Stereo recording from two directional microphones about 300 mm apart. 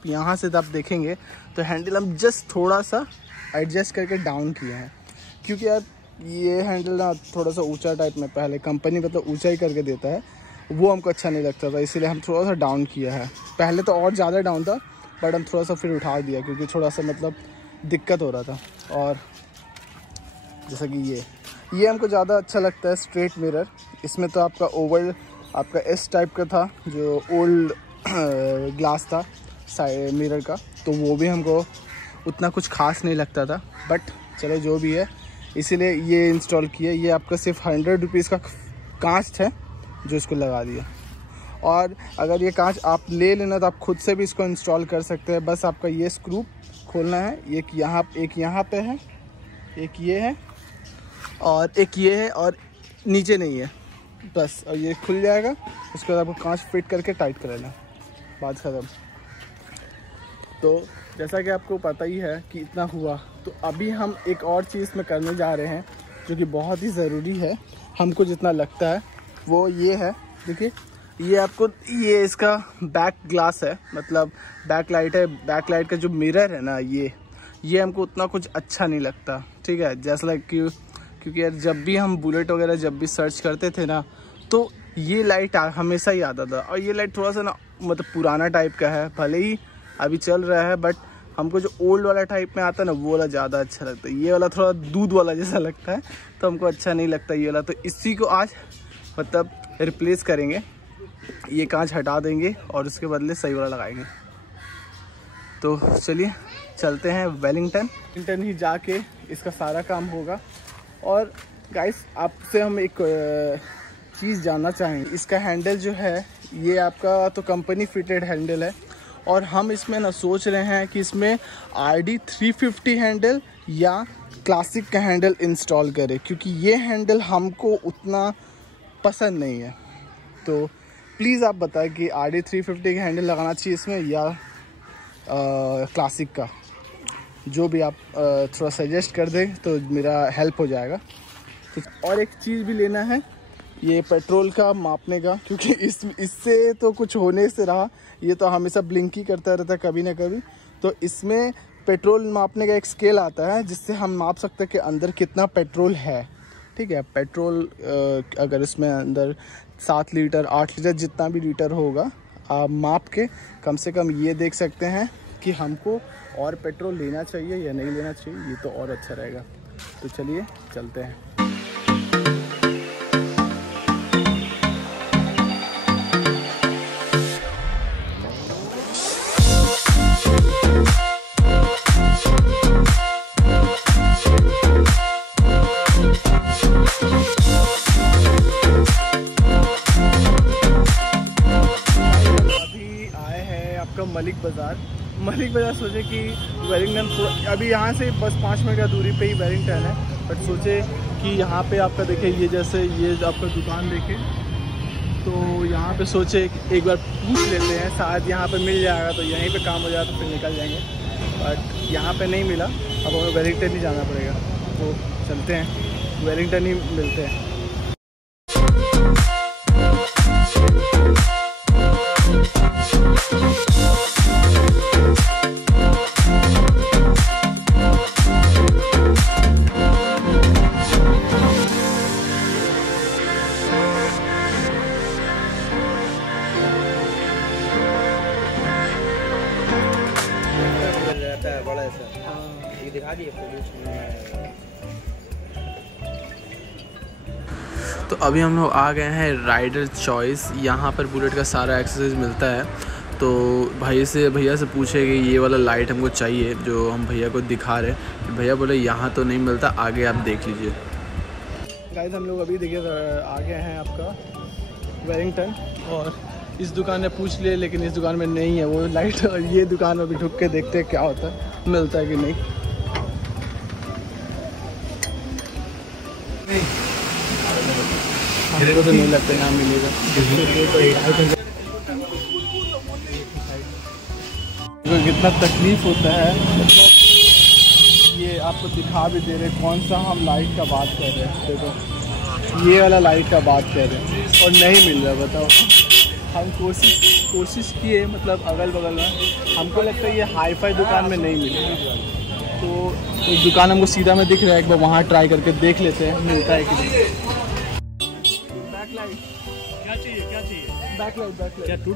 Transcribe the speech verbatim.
यहाँ से आप देखेंगे तो हैंडल हम जस्ट थोड़ा सा एडजस्ट करके डाउन किए हैं, क्योंकि यार ये हैंडल ना थोड़ा सा ऊंचा टाइप में, पहले कंपनी मतलब ऊंचा ही करके देता है, वो हमको अच्छा नहीं लगता था, इसीलिए हम थोड़ा सा डाउन किया है। पहले तो और ज़्यादा डाउन था बट हम थोड़ा सा फिर उठा दिया क्योंकि थोड़ा सा मतलब दिक्कत हो रहा था। और जैसा कि ये ये हमको ज़्यादा अच्छा लगता है स्ट्रेट मिरर। इसमें तो आपका ओवल आपका एस टाइप का था जो ओल्ड ग्लास था साइड मिरर का, तो वो भी हमको उतना कुछ खास नहीं लगता था, बट चलो जो भी है इसीलिए ये इंस्टॉल किया। ये आपका सिर्फ हंड्रेड रुपीज़ का कांच है जो इसको लगा दिया। और अगर ये कांच आप ले लेना तो आप खुद से भी इसको इंस्टॉल कर सकते हैं। बस आपका ये स्क्रू खोलना है, एक यहाँ एक यहाँ पे है, एक ये है और एक ये है और नीचे नहीं है बस, और ये खुल जाएगा। उसके बाद आपको कांच फिट करके टाइट कर लेना, बात ख़त्म। तो जैसा कि आपको पता ही है कि इतना हुआ, तो अभी हम एक और चीज़ में करने जा रहे हैं जो कि बहुत ही ज़रूरी है हमको जितना लगता है, वो ये है। देखिए ये आपको ये इसका बैक ग्लास है, मतलब बैक लाइट है। बैक लाइट का जो मिरर है ना, ये ये हमको उतना कुछ अच्छा नहीं लगता, ठीक है। जैसा लाइक कि क्योंकि यार जब भी हम बुलेट वगैरह जब भी सर्च करते थे ना, तो ये लाइट हमेशा ही आता था। और ये लाइट थोड़ा सा ना मतलब पुराना टाइप का है, भले ही अभी चल रहा है, बट हमको जो ओल्ड वाला टाइप में आता है ना, वो वाला ज़्यादा अच्छा लगता है। ये वाला थोड़ा दूध वाला जैसा लगता है, तो हमको अच्छा नहीं लगता ये वाला। तो इसी को आज मतलब रिप्लेस करेंगे, ये कांच हटा देंगे और उसके बदले सही वाला लगाएंगे। तो चलिए चलते हैं वेलिंगटन। वेलिंगटन ही जाके इसका सारा काम होगा। और गाइस आपसे हम एक चीज़ जानना चाहेंगे, इसका हैंडल जो है ये आपका तो कंपनी फिटेड हैंडल है, और हम इसमें ना सोच रहे हैं कि इसमें R D three fifty handle या क्लासिक का हैंडल इंस्टॉल करें, क्योंकि ये हैंडल हमको उतना पसंद नहीं है। तो प्लीज़ आप बताएं कि आर डी थ्री फिफ्टी का हैंडल लगाना चाहिए इसमें या क्लासिक का, जो भी आप आ, थोड़ा सजेस्ट कर दें तो मेरा हेल्प हो जाएगा। तो और एक चीज़ भी लेना है, ये पेट्रोल का मापने का, क्योंकि इस इससे तो कुछ होने से रहा, ये तो हमेशा ब्लिंक ही करता रहता है कभी ना कभी। तो इसमें पेट्रोल मापने का एक स्केल आता है जिससे हम माप सकते हैं कि अंदर कितना पेट्रोल है, ठीक है। पेट्रोल अगर इसमें अंदर सात लीटर आठ लीटर जितना भी लीटर होगा, आप माप के कम से कम ये देख सकते हैं कि हमको और पेट्रोल लेना चाहिए या नहीं लेना चाहिए, ये तो और अच्छा रहेगा। तो चलिए चलते हैं। मलिक बाज़ार मलिक बाज़ार सोचे कि वेलिंगटन अभी यहाँ से बस पाँच मिनट का दूरी पे ही वेलिंगटन है, बट सोचे कि यहाँ पे आपका देखे ये जैसे ये आपका दुकान देखे तो यहाँ पे सोचे एक बार पूछ लेते हैं, शायद यहाँ पे मिल जाएगा तो यहीं पे काम हो जाएगा तो फिर निकल जाएंगे, बट यहाँ पे नहीं मिला। अब हमें वेलिंगटन ही जाना पड़ेगा, तो चलते हैं वेलिंगटन ही मिलते हैं। है बड़ा ऐसा, ये दिखा दिए। तो अभी हम लोग आ गए हैं राइडर चॉइस। यहाँ पर बुलेट का सारा एक्सेसरीज मिलता है। तो भाई से भैया से पूछे कि ये वाला लाइट हमको चाहिए, जो हम भैया को दिखा रहे। भैया बोले यहाँ तो नहीं मिलता, आगे आप देख लीजिए। गाइस हम लोग अभी देखिए आ गए हैं आपका वेलिंगटन, और इस दुकान में पूछ लिए लेकिन इस दुकान में नहीं है वो लाइट। और ये दुकान में भी ढुक के देखते हैं क्या होता है, मिलता है कि नहीं। मेरे को तो नहीं लगता यहाँ मिलेगा। कितना तकलीफ होता है, मतलब ये आपको दिखा भी दे रहे कौन सा हम लाइट का बात कर रहे हैं। देखो ये वाला लाइट का बात कर रहे हैं और नहीं मिल रहा। बताओ हम कोशिश कोशिश किए, मतलब अगल बगल में हमको लगता है ये हाई फाई दुकान में नहीं मिलेगा। तो एक दुकान हमको सीधा में दिख रहा है, एक बार वहाँ ट्राई करके देख लेते हैं मिलता है कि नहीं। बैकलाइट क्या चाहिए क्या चाहिए बैकलाइट बैकलाइट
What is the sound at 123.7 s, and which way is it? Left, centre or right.
Speech, centre.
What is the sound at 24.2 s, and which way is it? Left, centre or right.
Speech, centre.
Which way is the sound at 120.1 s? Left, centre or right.
Centre.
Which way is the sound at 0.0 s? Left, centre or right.
Centre.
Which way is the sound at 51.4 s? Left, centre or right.
Centre.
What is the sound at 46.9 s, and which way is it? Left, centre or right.
Speech, centre.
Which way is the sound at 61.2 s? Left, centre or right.
Centre.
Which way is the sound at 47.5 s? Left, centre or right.
Left.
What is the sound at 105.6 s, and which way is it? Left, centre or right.
A child's voice, centre.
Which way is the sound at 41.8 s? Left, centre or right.
Centre.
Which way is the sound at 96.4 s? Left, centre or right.
Centre.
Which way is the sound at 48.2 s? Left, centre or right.
Centre.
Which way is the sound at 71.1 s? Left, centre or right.
Centre.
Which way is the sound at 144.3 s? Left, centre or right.
Centre.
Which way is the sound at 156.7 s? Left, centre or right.
Centre.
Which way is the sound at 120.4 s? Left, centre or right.
Left.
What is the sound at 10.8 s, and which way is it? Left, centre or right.
Speech, centre.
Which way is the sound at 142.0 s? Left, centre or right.
Centre.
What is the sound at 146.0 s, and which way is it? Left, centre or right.
Speech, centre.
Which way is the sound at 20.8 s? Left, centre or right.
Centre.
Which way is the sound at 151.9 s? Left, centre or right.
Centre.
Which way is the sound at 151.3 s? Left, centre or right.
Left.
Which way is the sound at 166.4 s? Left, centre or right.
Centre.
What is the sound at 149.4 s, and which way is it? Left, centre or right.
Speech, centre.